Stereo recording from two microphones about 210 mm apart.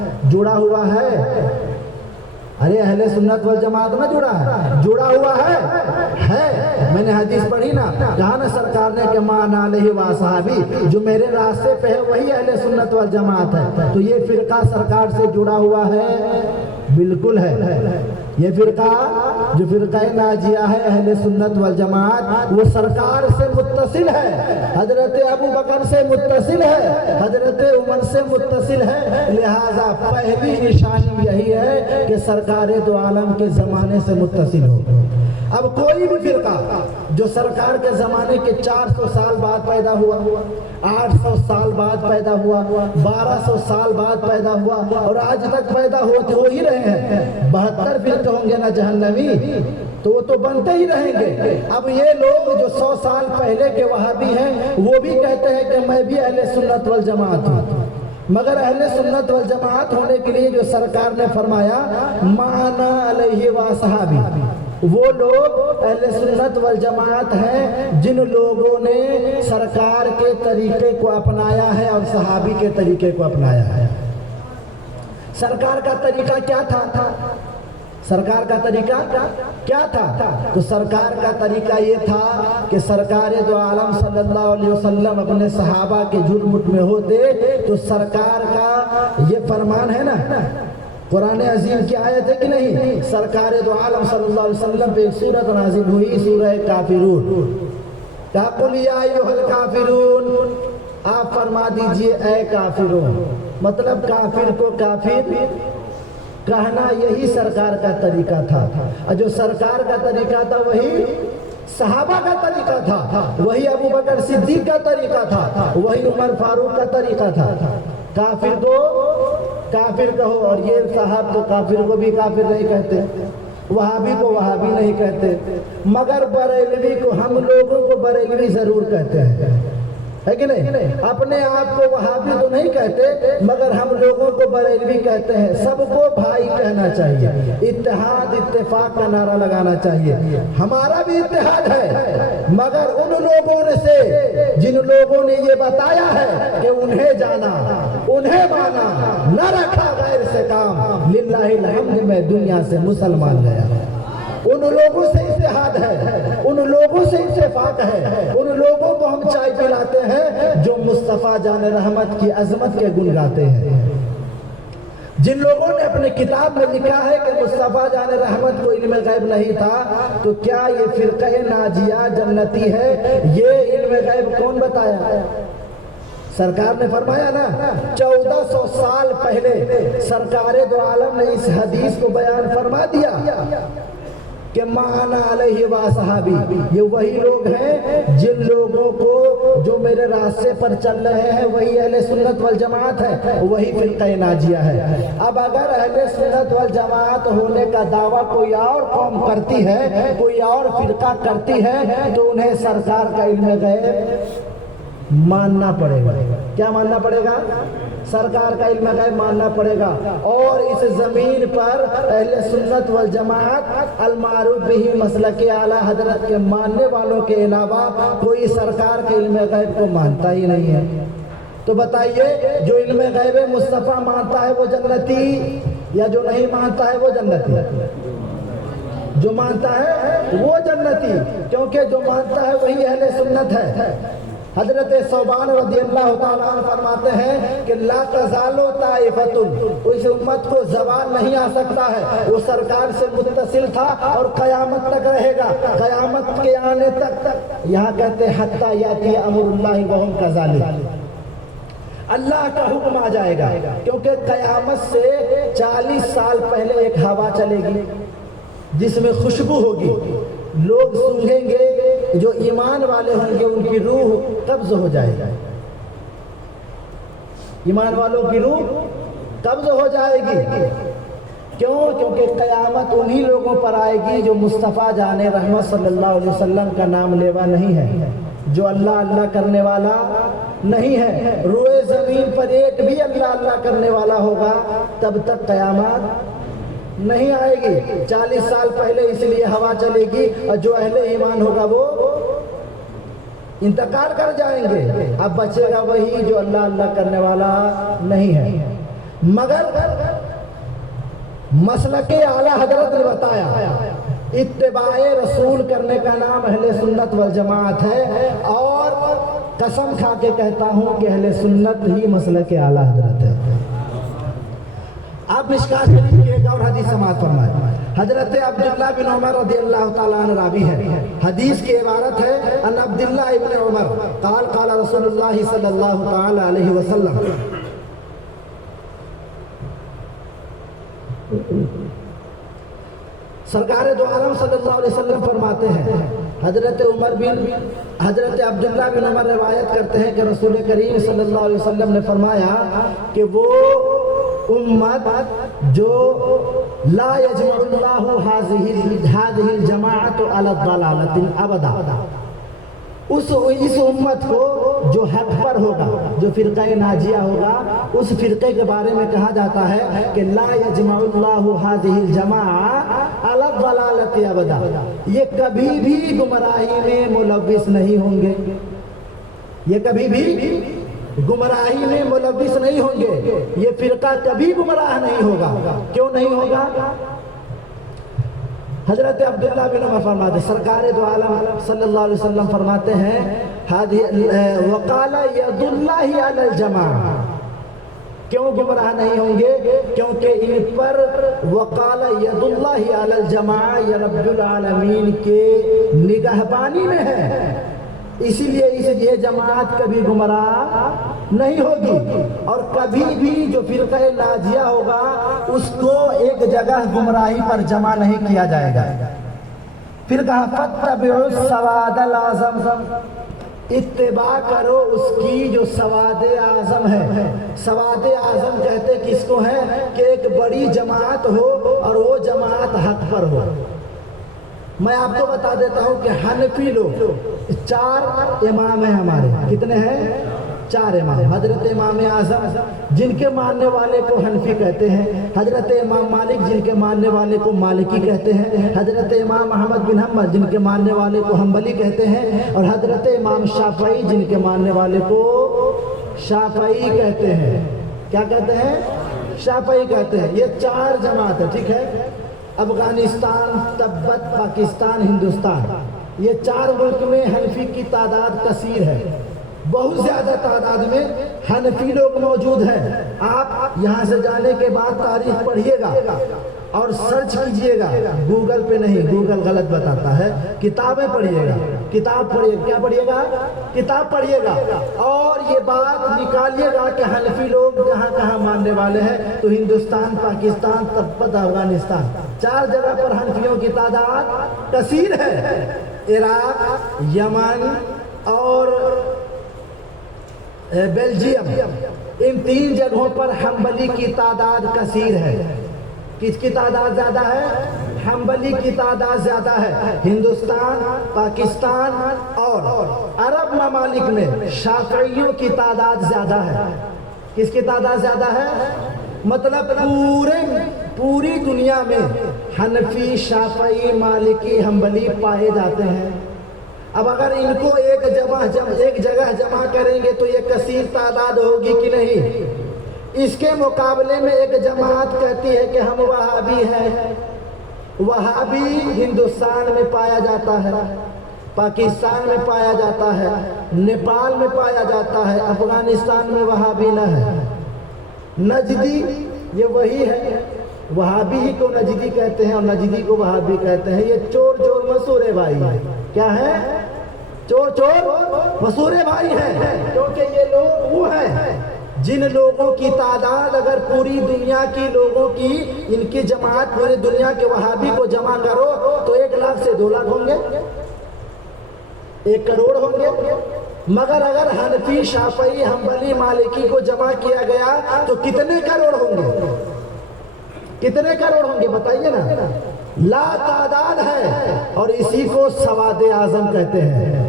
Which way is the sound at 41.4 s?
45° right (ahead or behind).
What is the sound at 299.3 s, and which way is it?
A man's voice, 45° right (ahead or behind).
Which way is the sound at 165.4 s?
45° right (ahead or behind).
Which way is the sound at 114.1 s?
45° right (ahead or behind).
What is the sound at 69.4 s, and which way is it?
A man's voice, 45° right (ahead or behind).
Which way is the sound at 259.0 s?
45° right (ahead or behind).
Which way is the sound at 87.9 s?
45° right (ahead or behind).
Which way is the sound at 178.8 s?
45° right (ahead or behind).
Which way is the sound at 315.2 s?
45° right (ahead or behind).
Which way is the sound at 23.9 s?
45° right (ahead or behind).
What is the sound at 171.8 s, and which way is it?
A man's voice, 45° right (ahead or behind).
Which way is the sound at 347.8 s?
45° right (ahead or behind).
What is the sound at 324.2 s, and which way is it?
A man's voice, 35° right (ahead or behind).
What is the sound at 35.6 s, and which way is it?
A man's voice, 45° right (ahead or behind).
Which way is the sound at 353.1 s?
40° right (ahead or behind).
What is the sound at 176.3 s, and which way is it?
A man's voice, 45° right (ahead or behind).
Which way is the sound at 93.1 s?
45° right (ahead or behind).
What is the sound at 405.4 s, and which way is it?
A man's voice, 25° right (ahead or behind).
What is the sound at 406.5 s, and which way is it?
A man's voice, 10° right (ahead or behind).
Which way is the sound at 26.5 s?
45° right (ahead or behind).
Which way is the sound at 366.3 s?
45° right (ahead or behind).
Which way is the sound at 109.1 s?
45° right (ahead or behind).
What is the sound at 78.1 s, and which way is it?
A man's voice, 45° right (ahead or behind).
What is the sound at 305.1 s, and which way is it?
A man's voice, 45° right (ahead or behind).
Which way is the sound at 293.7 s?
45° right (ahead or behind).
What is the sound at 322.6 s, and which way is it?
Speech, 35° right (ahead or behind).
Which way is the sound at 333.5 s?
40° right (ahead or behind).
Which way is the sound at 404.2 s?
40° right (ahead or behind).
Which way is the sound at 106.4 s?
45° right (ahead or behind).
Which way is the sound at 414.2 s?
45° right (ahead or behind).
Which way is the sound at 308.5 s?
45° right (ahead or behind).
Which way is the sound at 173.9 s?
45° right (ahead or behind).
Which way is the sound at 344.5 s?
45° right (ahead or behind).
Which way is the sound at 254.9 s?
40° right (ahead or behind).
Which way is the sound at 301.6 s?
45° right (ahead or behind).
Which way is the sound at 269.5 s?
45° right (ahead or behind).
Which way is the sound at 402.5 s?
40° right (ahead or behind).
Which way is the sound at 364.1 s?
45° right (ahead or behind).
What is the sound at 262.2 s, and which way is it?
A man's voice, 45° right (ahead or behind).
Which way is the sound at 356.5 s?
45° right (ahead or behind).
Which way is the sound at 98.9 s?
45° right (ahead or behind).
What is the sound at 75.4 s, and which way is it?
A man's voice, 45° right (ahead or behind).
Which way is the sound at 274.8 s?
40° right (ahead or behind).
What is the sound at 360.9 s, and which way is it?
A man's voice, 45° right (ahead or behind).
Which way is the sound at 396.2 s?
45° right (ahead or behind).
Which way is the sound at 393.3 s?
45° right (ahead or behind).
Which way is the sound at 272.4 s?
45° right (ahead or behind).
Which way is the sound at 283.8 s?
45° right (ahead or behind).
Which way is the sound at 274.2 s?
50° right (ahead or behind).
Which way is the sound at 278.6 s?
45° right (ahead or behind).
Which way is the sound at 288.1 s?
45° right (ahead or behind).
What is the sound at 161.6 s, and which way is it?
A man's voice, 45° right (ahead or behind).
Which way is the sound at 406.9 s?
5° left (ahead or behind).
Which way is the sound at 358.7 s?
45° right (ahead or behind).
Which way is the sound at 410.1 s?
5° left (ahead or behind).